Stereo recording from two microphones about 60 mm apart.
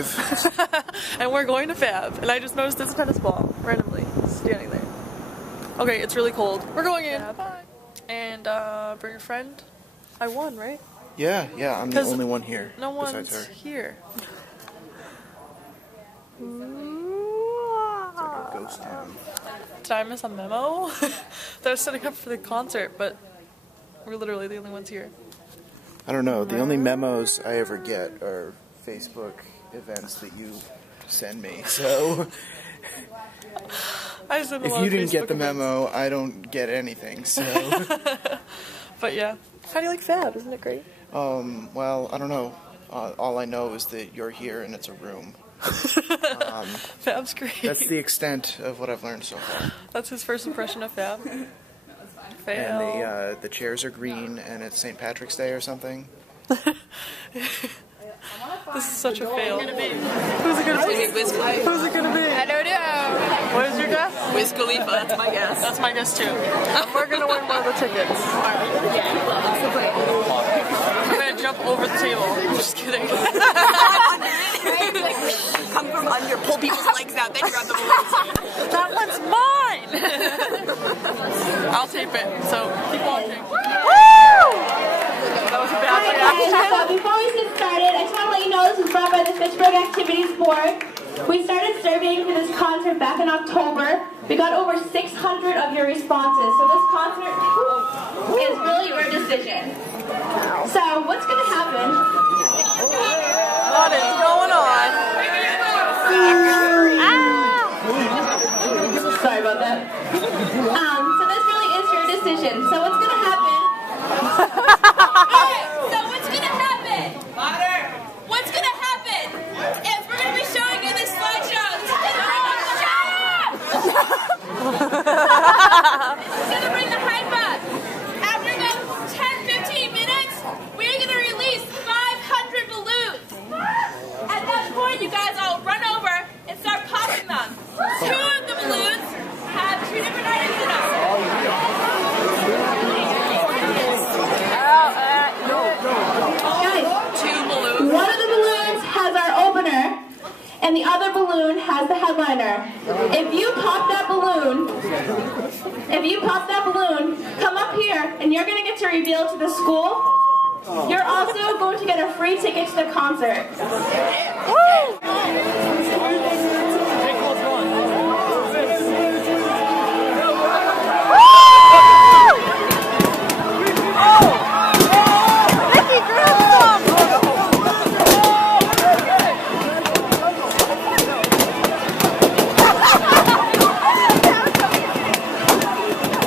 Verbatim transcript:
And we're going to Fab, and I just noticed this tennis ball randomly standing there. Okay, it's really cold. We're going in. Yeah, bye. And uh, bring a friend. I won, right? Yeah, yeah. I'm the only one here. No one's besides her. Here. It's like a ghost town. Did I miss a memo? That I was setting up for the concert, but we're literally the only ones here. I don't know. The only memos I ever get are Facebook events that you send me. So I send a if lot you didn't Facebook get the memo, events. I don't get anything. So. But yeah, how do you like Fab? Isn't it great? Um. Well, I don't know. Uh, all I know is that you're here and it's a room. um, Fab's great. That's the extent of what I've learned so far. That's his first impression of Fab. Fail. And the uh, the chairs are green, and it's Saint Patrick's Day or something. This is such a fail. Who's it gonna be? Who's it gonna be? I don't know. What is your guess? Wiz Khalifa. That's my guess. That's my guess too. And we're gonna win one of the tickets. I'm gonna jump over the table. I'm just kidding. Come from under, pull people's legs out, then grab the balloons. That one's mine! I'll tape it, so keep watching. Woo! That was a bad reaction. Before we get started, I just want to let you know this was brought by the Fitchburg Activities Board. We started surveying for this concert back in October. We got over six hundred of your responses, so this concert is really your decision. So, what's going to happen? What is going on? Sorry about that. Um, so this really is your decision. So what's gonna happen? Alright, so what's gonna happen? What's gonna happen is we're gonna be showing you this slideshow. This is gonna bring the hype up. After about ten to fifteen minutes, we're gonna release five hundred balloons. At that point, you guys all run over and start popping them. Two of the balloons have two different items in them. Guys, two balloons. One of the balloons has our opener, and the other balloon has the headliner. If you pop that balloon, if you pop that balloon, come up here, and you're going to get to reveal to the school. You're also going to get a free ticket to the concert. Woo!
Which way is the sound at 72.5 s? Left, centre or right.
Centre.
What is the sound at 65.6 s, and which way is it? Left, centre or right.
Speech, centre.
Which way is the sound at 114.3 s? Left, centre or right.
Right.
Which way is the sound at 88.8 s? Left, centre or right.
Right.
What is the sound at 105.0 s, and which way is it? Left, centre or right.
Chatter, centre.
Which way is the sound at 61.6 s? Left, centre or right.
Left.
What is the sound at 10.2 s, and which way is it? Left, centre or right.
Speech, right.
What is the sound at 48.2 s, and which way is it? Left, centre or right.
Speech, right.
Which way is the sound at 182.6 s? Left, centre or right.
Left.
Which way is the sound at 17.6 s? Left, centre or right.
Left.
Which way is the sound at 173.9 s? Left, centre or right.
Left.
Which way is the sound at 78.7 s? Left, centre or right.
Centre.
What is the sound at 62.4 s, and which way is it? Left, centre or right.
Speech, centre.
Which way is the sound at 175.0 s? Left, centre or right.
Left.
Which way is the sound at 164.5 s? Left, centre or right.
Right.